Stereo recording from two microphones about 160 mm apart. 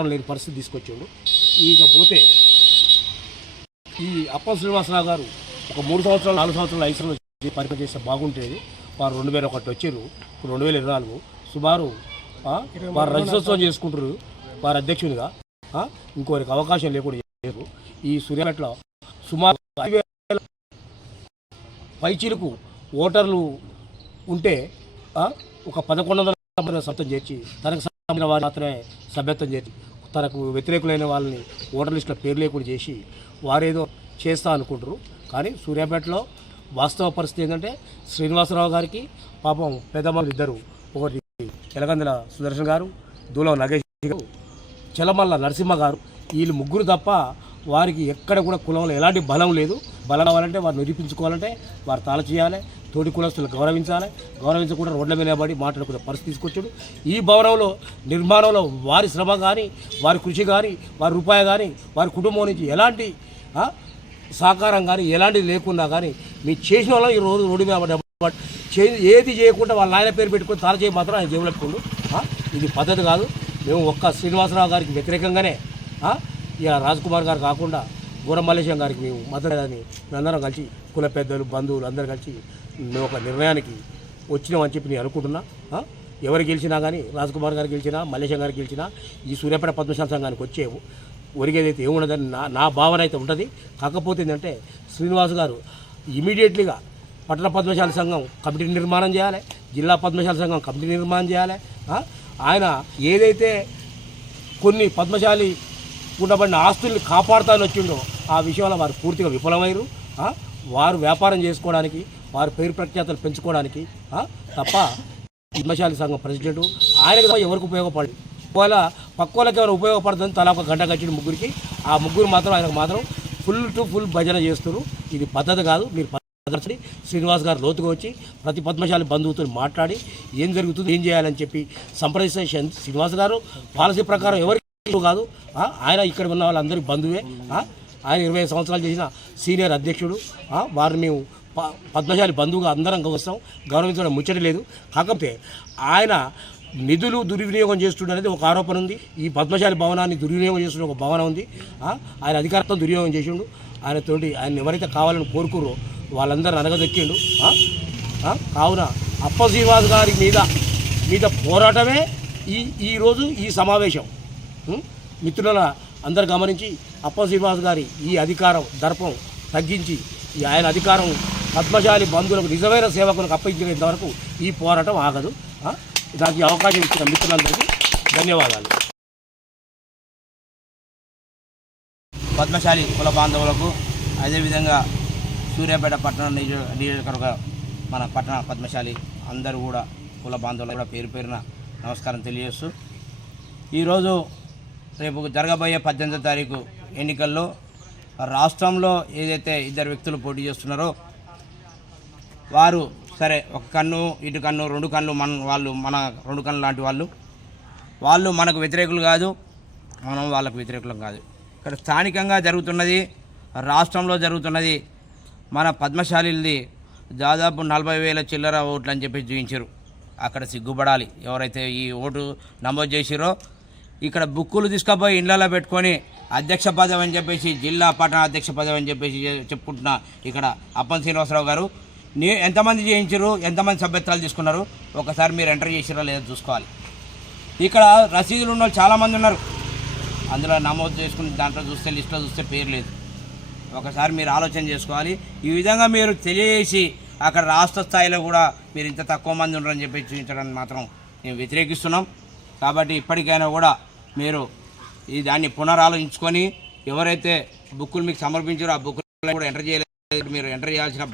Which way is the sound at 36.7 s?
5° left (ahead or behind).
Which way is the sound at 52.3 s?
35° left (ahead or behind).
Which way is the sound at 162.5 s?
45° left (ahead or behind).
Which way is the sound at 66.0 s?
50° left (ahead or behind).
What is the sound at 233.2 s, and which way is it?
A man's voice, 35° left (ahead or behind).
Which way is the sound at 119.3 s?
45° left (ahead or behind).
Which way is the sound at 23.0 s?
10° left (ahead or behind).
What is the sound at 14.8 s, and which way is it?
Speech, 40° left (ahead or behind).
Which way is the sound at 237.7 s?
35° left (ahead or behind).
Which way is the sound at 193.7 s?
15° left (ahead or behind).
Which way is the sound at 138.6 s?
50° left (ahead or behind).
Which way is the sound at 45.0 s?
35° left (ahead or behind).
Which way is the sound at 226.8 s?
25° left (ahead or behind).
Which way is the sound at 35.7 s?
25° left (ahead or behind).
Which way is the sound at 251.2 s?
40° left (ahead or behind).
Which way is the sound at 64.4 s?
45° left (ahead or behind).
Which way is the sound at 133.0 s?
10° left (ahead or behind).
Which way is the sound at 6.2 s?
15° left (ahead or behind).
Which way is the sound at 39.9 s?
15° left (ahead or behind).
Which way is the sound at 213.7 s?
10° left (ahead or behind).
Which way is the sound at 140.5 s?
10° left (ahead or behind).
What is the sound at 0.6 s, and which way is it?
Speech, 75° left (ahead or behind).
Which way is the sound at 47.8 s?
35° left (ahead or behind).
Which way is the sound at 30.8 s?
10° left (ahead or behind).